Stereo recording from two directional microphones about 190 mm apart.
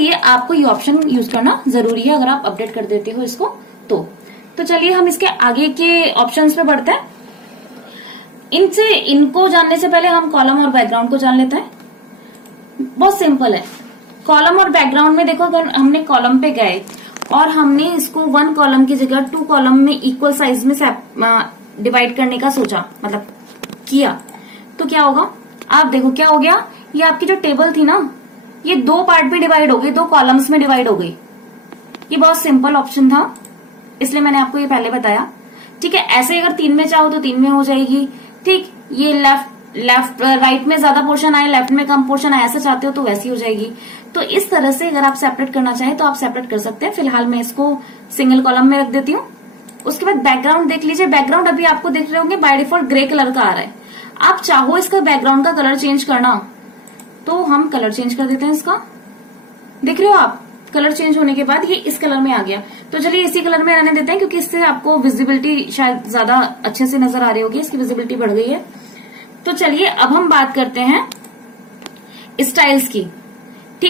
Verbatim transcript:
ये आपको ये ऑप्शन यूज करना जरूरी है अगर आप अपडेट कर देते हो इसको तो तो चलिए हम इसके आगे के ऑप्शंस पे बढ़ते हैं। इनसे इनको जानने से पहले हम कॉलम और बैकग्राउंड को जान लेते हैं। बहुत सिंपल है। कॉलम और बैकग्राउंड में देखो, अगर हमने कॉलम पे गए और हमने इसको वन कॉलम की जगह टू कॉलम में इक्वल साइज में डिवाइड करने का सोचा, मतलब किया, तो क्या होगा? आप देखो क्या हो गया, ये आपकी जो टेबल थी ना, ये दो पार्ट में डिवाइड हो गई, दो कॉलम्स में डिवाइड हो गई। ये बहुत सिंपल ऑप्शन था, इसलिए मैंने आपको ये पहले बताया। ठीक है, ऐसे अगर तीन में चाहो तो तीन में हो जाएगी। ठीक, ये लेफ्ट लेफ्ट राइट में ज्यादा पोर्शन आए, लेफ्ट में कम पोर्शन आए, ऐसा चाहते हो तो वैसी हो जाएगी। तो इस तरह से अगर आप सेपरेट करना चाहें तो आप सेपरेट कर सकते हैं। फिलहाल मैं इसको सिंगल कॉलम में रख देती हूँ। उसके बाद बैकग्राउंड देख लीजिए। बैकग्राउंड अभी आपको देख रहे होंगे बाय डिफॉल्ट ग्रे कलर का आ रहा है। आप चाहो इसका बैकग्राउंड का कलर चेंज करना तो हम कलर चेंज कर देते हैं इसका। देख रहे हो आप, कलर चेंज होने के बाद ये इस कलर में आ गया। तो चलिए इसी कलर में रहने देते हैं, क्योंकि इससे आपको विजिबिलिटी शायद ज्यादा अच्छे से नजर आ रही होगी, इसकी विजिबिलिटी बढ़ गई है। तो चलिए अब हम बात करते हैं स्टाइल्स की।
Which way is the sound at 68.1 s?
55° right (ahead or behind).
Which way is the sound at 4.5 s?
55° right (ahead or behind).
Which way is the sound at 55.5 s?
55° right (ahead or behind).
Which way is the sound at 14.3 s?
40° right (ahead or behind).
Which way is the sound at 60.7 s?
55° right (ahead or behind).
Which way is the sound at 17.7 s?
45° right (ahead or behind).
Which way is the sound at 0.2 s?
55° right (ahead or behind).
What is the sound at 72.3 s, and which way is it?
A woman's voice, 45° right (ahead or behind).